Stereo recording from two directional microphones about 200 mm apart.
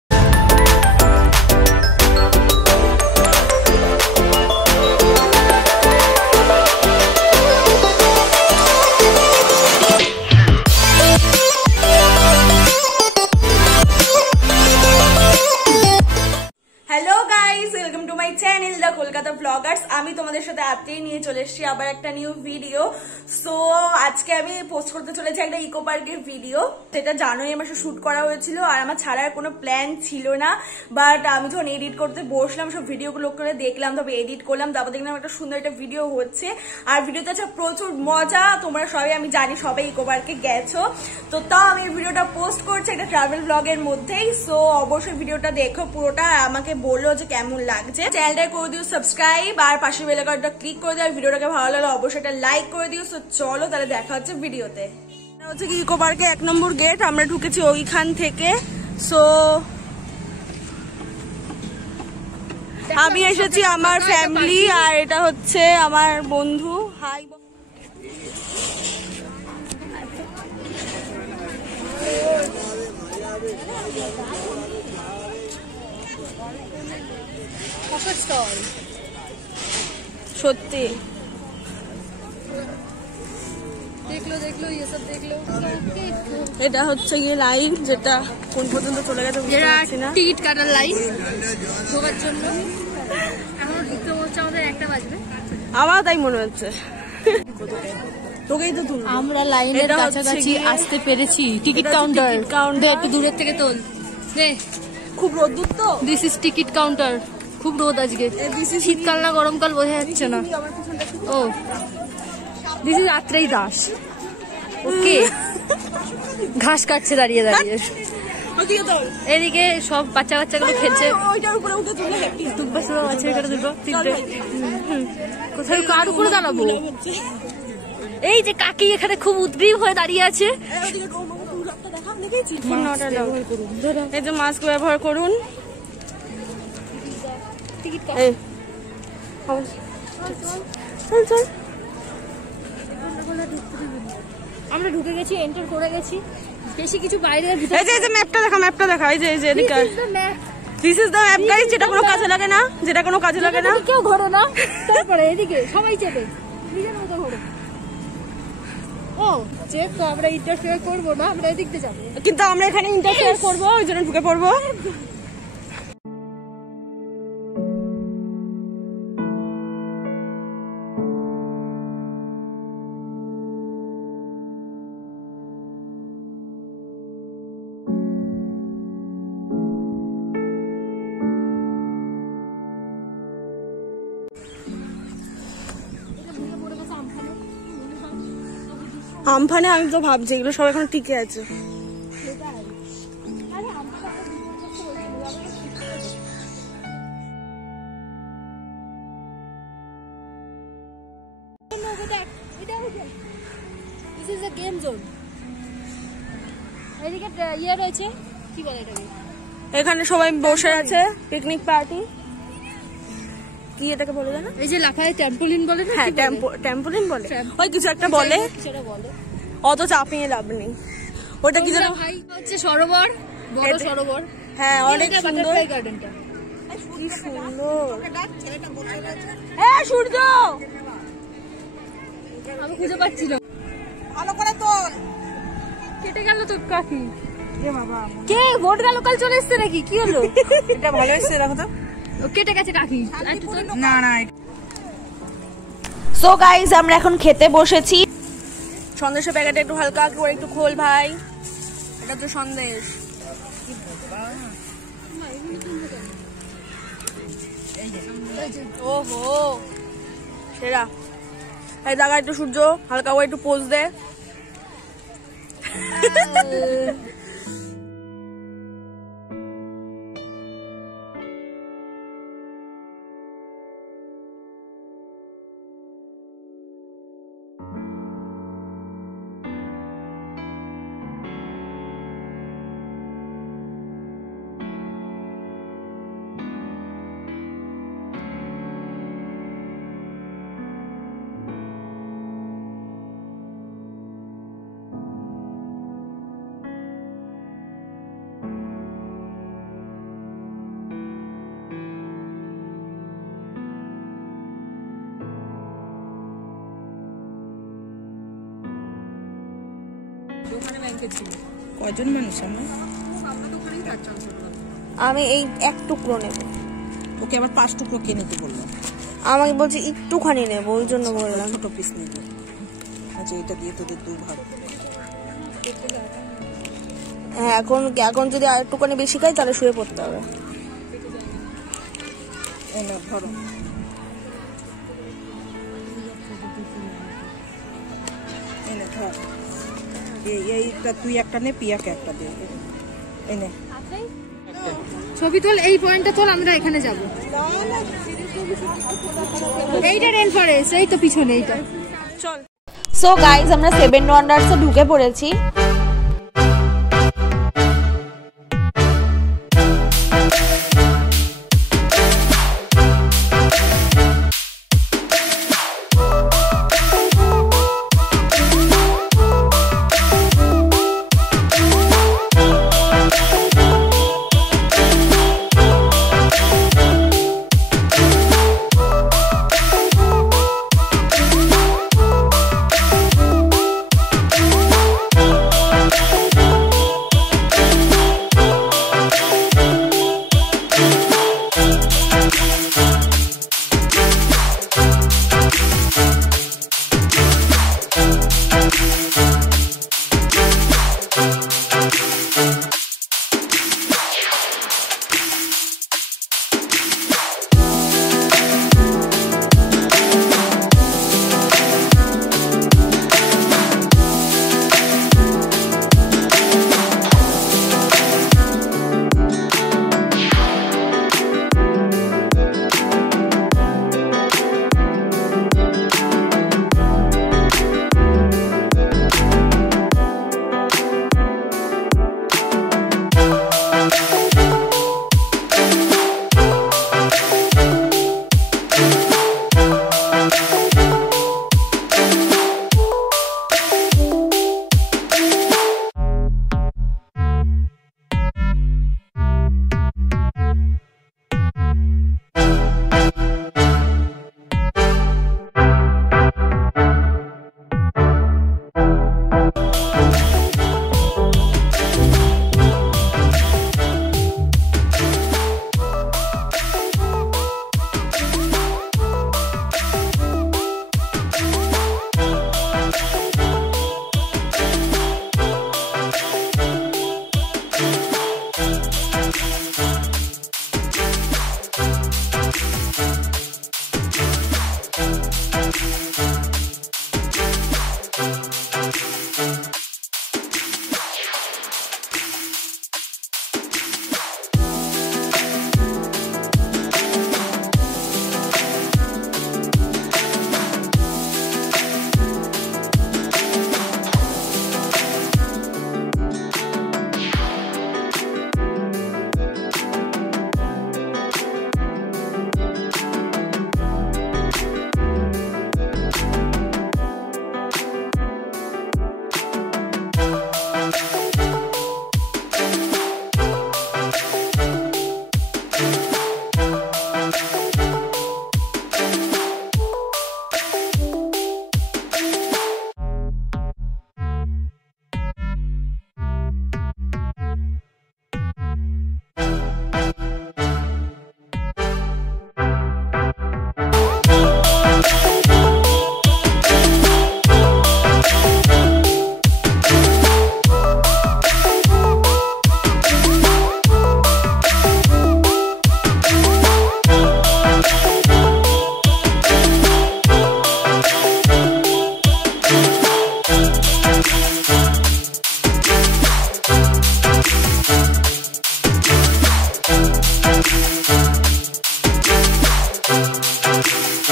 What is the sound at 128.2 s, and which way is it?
Speech, 5° left (ahead or behind).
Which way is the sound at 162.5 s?
10° right (ahead or behind).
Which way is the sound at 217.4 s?
25° left (ahead or behind).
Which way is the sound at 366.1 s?
Centre (ahead or behind).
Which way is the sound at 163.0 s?
30° right (ahead or behind).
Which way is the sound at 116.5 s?
10° left (ahead or behind).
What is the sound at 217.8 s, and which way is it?
Speech, 10° left (ahead or behind).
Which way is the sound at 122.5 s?
10° left (ahead or behind).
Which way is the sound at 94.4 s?
60° left (ahead or behind).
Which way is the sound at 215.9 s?
10° left (ahead or behind).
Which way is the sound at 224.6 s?
15° left (ahead or behind).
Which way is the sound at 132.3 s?
20° left (ahead or behind).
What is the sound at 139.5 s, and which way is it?
Speech, 5° left (ahead or behind).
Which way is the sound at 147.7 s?
Centre (ahead or behind).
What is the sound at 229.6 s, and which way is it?
Speech, 5° left (ahead or behind).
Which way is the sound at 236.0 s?
65° left (ahead or behind).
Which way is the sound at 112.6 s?
15° left (ahead or behind).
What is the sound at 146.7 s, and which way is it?
A woman's voice, 55° left (ahead or behind).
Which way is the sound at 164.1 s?
15° right (ahead or behind).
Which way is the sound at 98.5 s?
15° left (ahead or behind).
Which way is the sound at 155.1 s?
40° right (ahead or behind).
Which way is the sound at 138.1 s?
40° left (ahead or behind).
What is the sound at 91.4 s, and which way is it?
Speech, 60° left (ahead or behind).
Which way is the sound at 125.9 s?
20° left (ahead or behind).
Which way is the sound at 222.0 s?
50° left (ahead or behind).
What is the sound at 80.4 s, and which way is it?
Speech, 5° left (ahead or behind).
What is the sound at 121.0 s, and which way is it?
Speech, 20° left (ahead or behind).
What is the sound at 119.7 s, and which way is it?
Speech, 5° left (ahead or behind).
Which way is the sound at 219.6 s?
Centre (ahead or behind).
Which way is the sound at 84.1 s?
50° right (ahead or behind).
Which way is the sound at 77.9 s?
45° right (ahead or behind).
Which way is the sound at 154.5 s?
Centre (ahead or behind).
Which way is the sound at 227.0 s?
15° left (ahead or behind).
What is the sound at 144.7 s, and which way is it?
Speech, 35° right (ahead or behind).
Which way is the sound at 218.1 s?
Centre (ahead or behind).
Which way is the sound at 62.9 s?
Centre (ahead or behind).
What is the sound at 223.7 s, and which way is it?
Speech, 40° left (ahead or behind).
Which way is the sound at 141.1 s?
15° left (ahead or behind).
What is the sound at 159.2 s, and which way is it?
Speech, 35° right (ahead or behind).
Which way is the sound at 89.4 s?
60° left (ahead or behind).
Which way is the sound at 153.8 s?
25° right (ahead or behind).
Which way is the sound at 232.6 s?
55° left (ahead or behind).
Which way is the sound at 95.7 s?
10° right (ahead or behind).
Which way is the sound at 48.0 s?
5° left (ahead or behind).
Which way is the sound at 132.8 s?
5° left (ahead or behind).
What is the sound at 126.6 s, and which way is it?
Speech, 35° left (ahead or behind).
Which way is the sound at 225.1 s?
35° left (ahead or behind).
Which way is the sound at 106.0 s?
Centre (ahead or behind).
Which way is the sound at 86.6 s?
20° left (ahead or behind).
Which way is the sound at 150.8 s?
Centre (ahead or behind).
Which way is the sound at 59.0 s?
15° left (ahead or behind).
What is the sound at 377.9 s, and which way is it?
Music, centre (ahead or behind).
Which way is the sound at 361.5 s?
Centre (ahead or behind).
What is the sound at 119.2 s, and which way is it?
A woman's voice, 5° left (ahead or behind).